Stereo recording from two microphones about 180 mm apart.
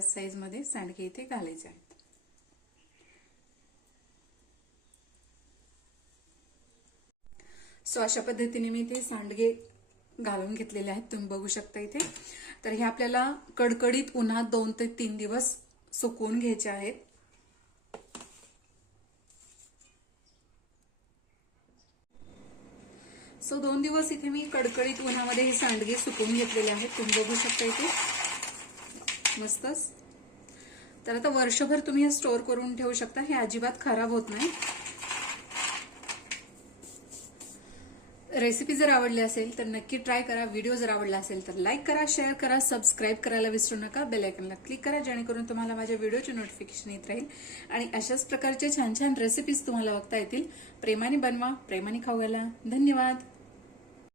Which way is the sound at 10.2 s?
55° left (ahead or behind).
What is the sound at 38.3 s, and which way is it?
A woman's voice, 60° left (ahead or behind).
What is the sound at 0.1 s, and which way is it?
Speech, 60° left (ahead or behind).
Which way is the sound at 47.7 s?
55° left (ahead or behind).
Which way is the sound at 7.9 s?
60° left (ahead or behind).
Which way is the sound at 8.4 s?
40° left (ahead or behind).